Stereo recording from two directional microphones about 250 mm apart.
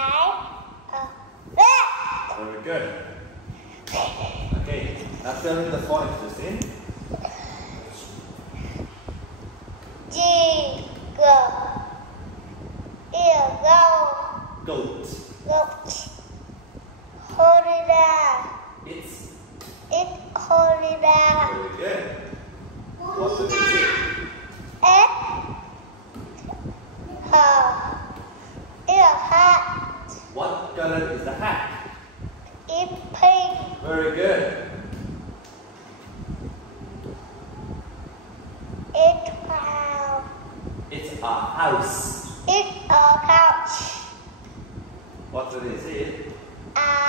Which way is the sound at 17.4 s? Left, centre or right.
Right.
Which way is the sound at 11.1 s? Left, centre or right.
Right.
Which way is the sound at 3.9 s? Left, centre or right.
Right.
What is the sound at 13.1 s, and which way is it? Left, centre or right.
Child singing, right.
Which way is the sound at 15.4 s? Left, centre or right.
Right.